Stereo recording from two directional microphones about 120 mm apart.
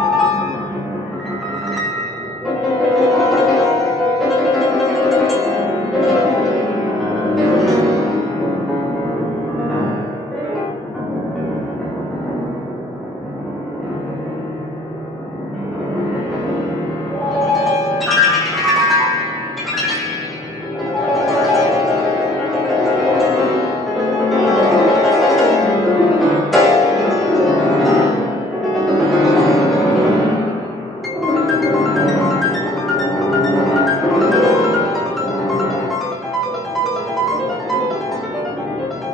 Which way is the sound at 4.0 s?
Centre (ahead or behind).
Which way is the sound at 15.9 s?
Centre (ahead or behind).